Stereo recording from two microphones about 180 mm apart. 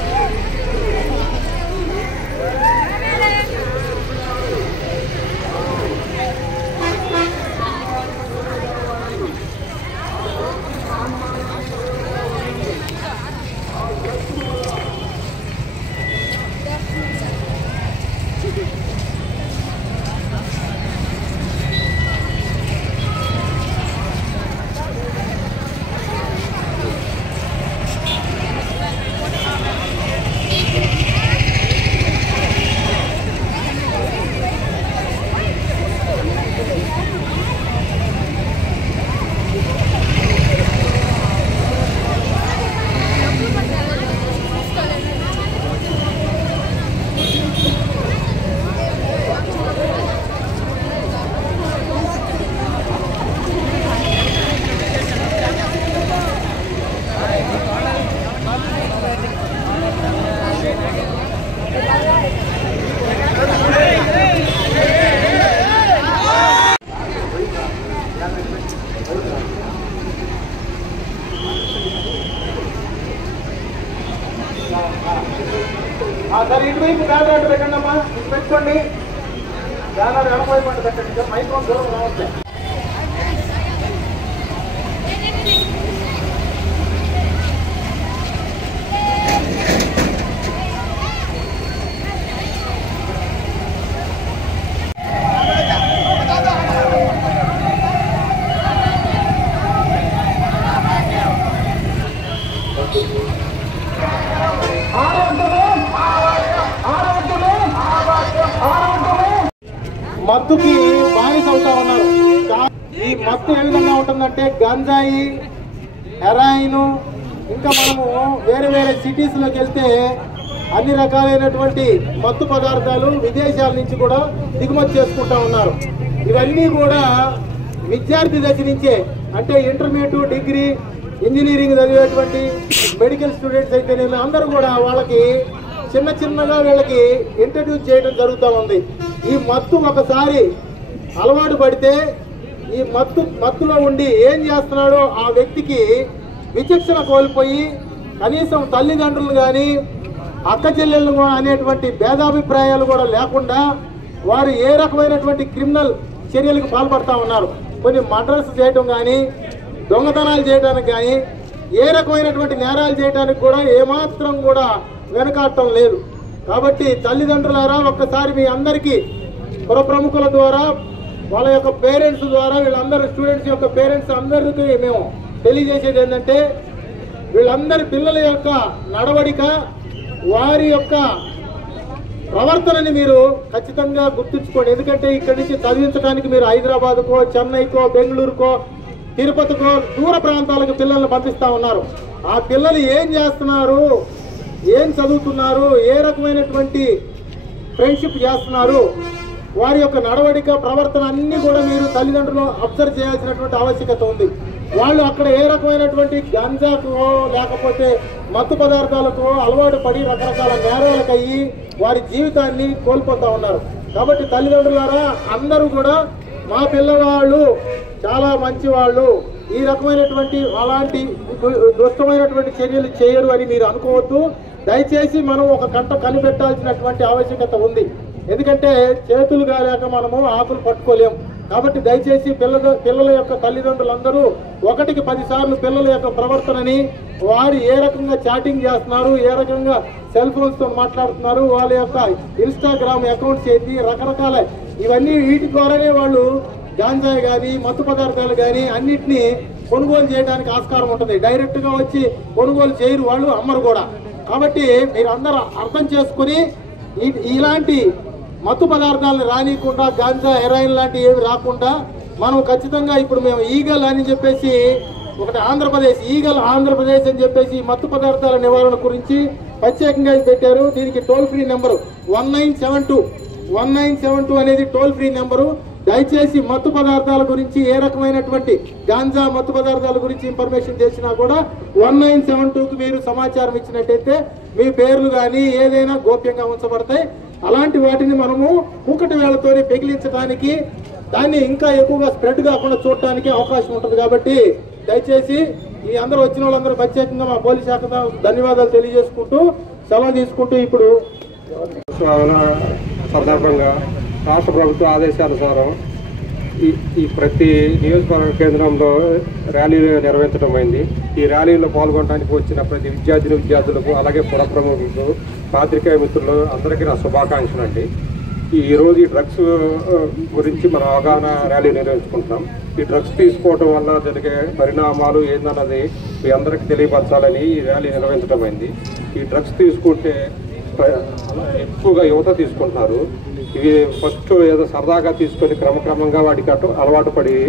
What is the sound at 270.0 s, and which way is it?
Speech, 40° left (ahead or behind).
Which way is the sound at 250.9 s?
45° left (ahead or behind).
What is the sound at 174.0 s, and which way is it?
A man's voice, 35° left (ahead or behind).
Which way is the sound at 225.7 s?
35° left (ahead or behind).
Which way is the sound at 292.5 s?
50° left (ahead or behind).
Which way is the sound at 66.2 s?
25° left (ahead or behind).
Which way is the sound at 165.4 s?
35° left (ahead or behind).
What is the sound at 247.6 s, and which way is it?
A man's voice, 40° left (ahead or behind).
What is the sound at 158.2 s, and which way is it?
A man's voice, 30° left (ahead or behind).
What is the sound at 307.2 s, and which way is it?
Speech, 55° left (ahead or behind).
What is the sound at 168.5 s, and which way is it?
A man's voice, 35° left (ahead or behind).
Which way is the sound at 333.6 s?
55° left (ahead or behind).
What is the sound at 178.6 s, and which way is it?
A man's voice, 35° left (ahead or behind).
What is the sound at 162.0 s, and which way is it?
A man's voice, 35° left (ahead or behind).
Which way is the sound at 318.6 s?
55° left (ahead or behind).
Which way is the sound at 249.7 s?
50° left (ahead or behind).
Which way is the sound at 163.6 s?
10° left (ahead or behind).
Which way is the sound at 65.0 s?
55° left (ahead or behind).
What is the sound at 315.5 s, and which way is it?
A man's voice, 55° left (ahead or behind).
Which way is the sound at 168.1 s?
10° left (ahead or behind).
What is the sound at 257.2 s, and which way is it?
A man's voice, 30° left (ahead or behind).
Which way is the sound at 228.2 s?
35° left (ahead or behind).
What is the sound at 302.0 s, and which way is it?
Speech, 55° left (ahead or behind).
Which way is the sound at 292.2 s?
45° left (ahead or behind).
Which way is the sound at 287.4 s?
45° left (ahead or behind).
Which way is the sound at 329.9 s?
60° left (ahead or behind).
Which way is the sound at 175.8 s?
30° left (ahead or behind).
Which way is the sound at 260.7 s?
30° left (ahead or behind).